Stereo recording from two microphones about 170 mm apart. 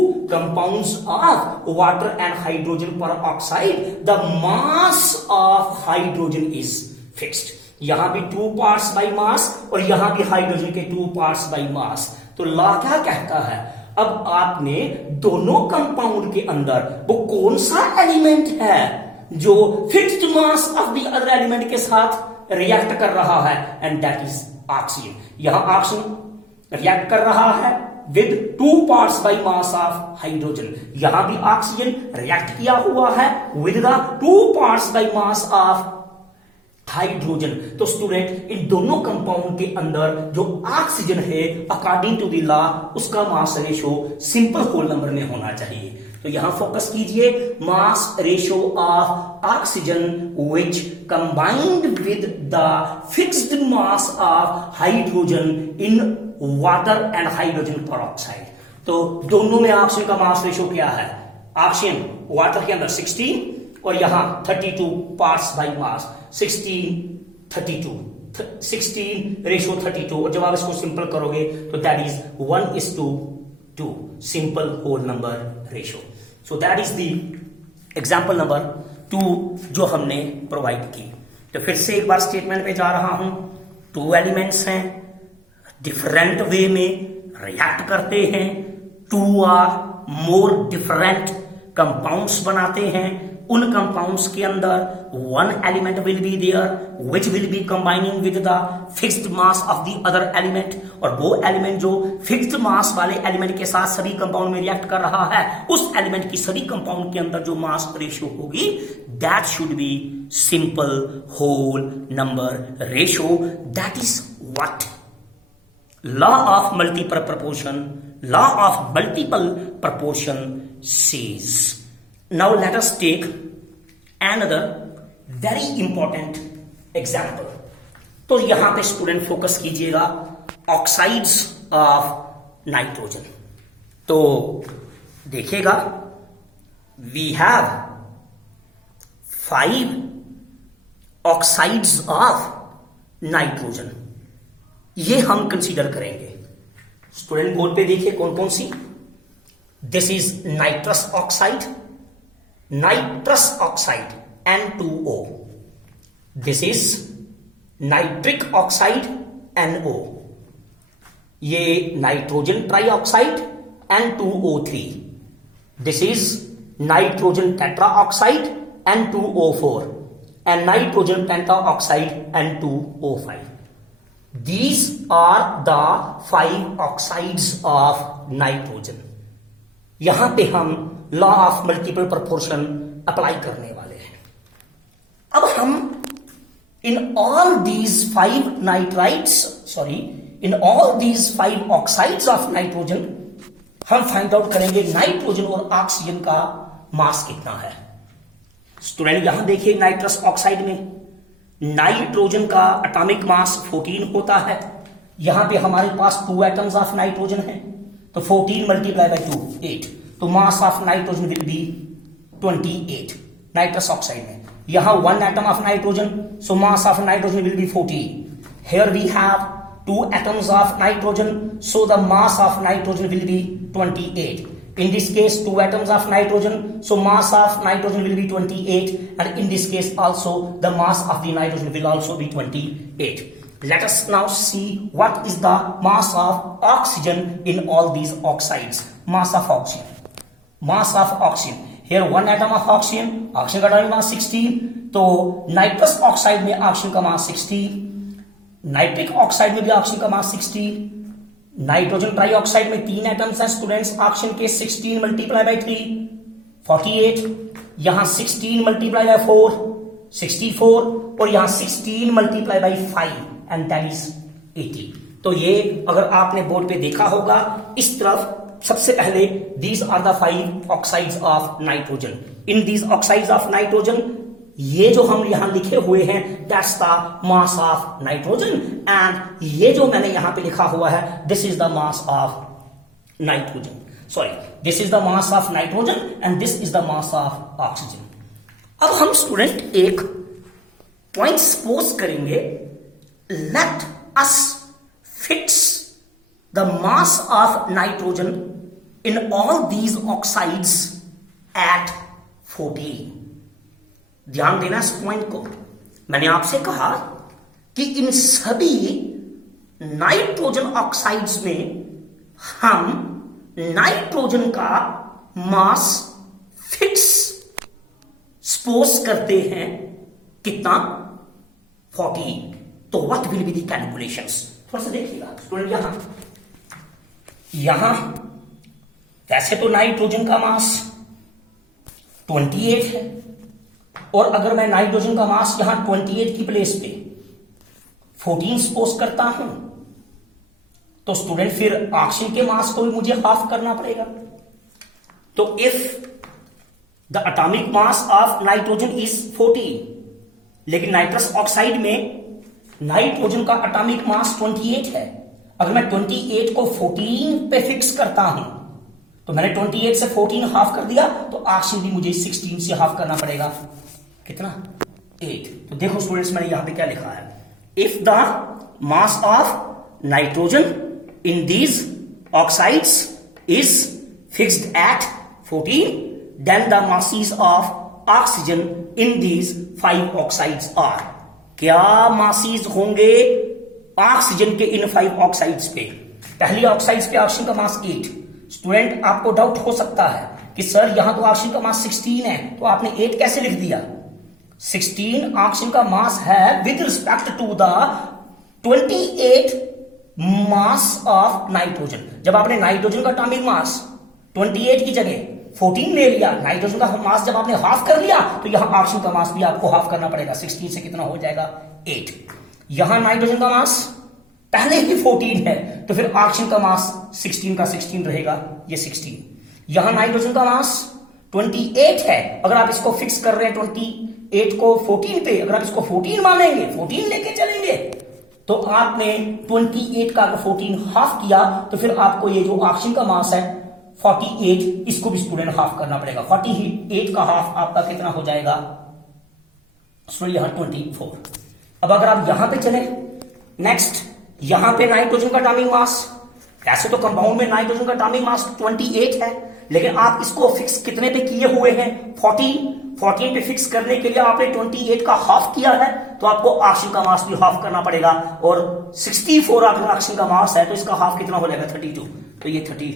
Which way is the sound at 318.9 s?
Centre (ahead or behind).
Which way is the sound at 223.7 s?
40° right (ahead or behind).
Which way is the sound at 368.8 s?
55° right (ahead or behind).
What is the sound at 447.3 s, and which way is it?
A woman's voice, 25° right (ahead or behind).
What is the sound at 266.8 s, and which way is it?
A man's voice, 55° right (ahead or behind).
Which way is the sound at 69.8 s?
25° right (ahead or behind).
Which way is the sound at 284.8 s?
35° right (ahead or behind).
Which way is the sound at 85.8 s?
10° left (ahead or behind).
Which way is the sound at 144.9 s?
Centre (ahead or behind).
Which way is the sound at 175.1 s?
30° right (ahead or behind).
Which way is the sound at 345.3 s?
45° right (ahead or behind).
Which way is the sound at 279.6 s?
40° right (ahead or behind).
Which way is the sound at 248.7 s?
30° right (ahead or behind).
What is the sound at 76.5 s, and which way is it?
A man's voice, 25° right (ahead or behind).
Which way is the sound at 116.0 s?
10° left (ahead or behind).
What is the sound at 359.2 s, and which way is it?
Speech, 30° right (ahead or behind).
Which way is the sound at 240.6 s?
25° right (ahead or behind).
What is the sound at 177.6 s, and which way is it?
Speech, 35° right (ahead or behind).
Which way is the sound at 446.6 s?
40° right (ahead or behind).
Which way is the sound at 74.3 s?
15° right (ahead or behind).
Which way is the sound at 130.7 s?
70° left (ahead or behind).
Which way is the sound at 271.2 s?
45° right (ahead or behind).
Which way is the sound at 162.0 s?
30° right (ahead or behind).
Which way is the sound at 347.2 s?
45° right (ahead or behind).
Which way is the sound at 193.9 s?
40° right (ahead or behind).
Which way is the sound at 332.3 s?
35° right (ahead or behind).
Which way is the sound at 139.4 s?
5° left (ahead or behind).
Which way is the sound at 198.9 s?
50° right (ahead or behind).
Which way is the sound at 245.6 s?
30° right (ahead or behind).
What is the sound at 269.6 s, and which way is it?
Speech, 35° right (ahead or behind).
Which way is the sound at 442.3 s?
30° right (ahead or behind).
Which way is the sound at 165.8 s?
25° right (ahead or behind).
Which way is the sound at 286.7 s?
25° right (ahead or behind).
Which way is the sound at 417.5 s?
30° right (ahead or behind).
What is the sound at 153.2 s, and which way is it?
Speech, 50° right (ahead or behind).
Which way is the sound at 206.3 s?
35° right (ahead or behind).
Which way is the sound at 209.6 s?
30° right (ahead or behind).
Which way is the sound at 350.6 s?
45° right (ahead or behind).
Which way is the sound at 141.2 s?
Centre (ahead or behind).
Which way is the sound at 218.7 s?
35° right (ahead or behind).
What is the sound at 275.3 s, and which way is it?
A woman's voice, 30° right (ahead or behind).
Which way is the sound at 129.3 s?
45° left (ahead or behind).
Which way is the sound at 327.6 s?
40° right (ahead or behind).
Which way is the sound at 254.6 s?
35° right (ahead or behind).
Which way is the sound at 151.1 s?
50° right (ahead or behind).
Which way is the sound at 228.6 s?
35° right (ahead or behind).